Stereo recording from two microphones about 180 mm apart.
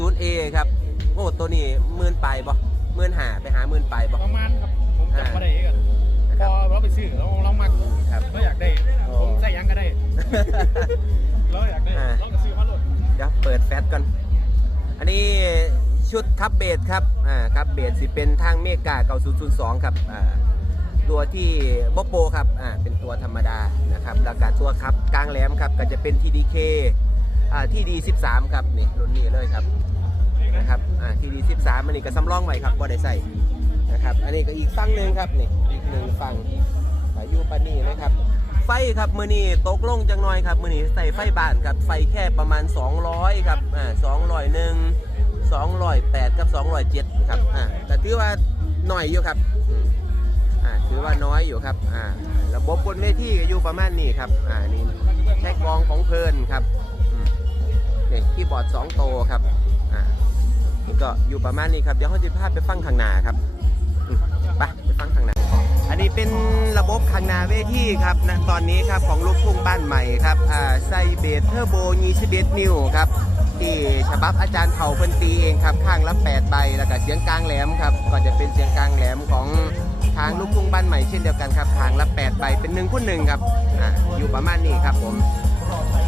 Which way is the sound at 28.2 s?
15° left (ahead or behind).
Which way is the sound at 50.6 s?
20° left (ahead or behind).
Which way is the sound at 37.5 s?
15° left (ahead or behind).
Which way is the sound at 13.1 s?
15° left (ahead or behind).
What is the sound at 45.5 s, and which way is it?
Speech, 15° left (ahead or behind).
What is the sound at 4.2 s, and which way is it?
Speech, 55° left (ahead or behind).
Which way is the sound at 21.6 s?
10° left (ahead or behind).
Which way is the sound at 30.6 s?
15° left (ahead or behind).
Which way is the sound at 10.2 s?
20° left (ahead or behind).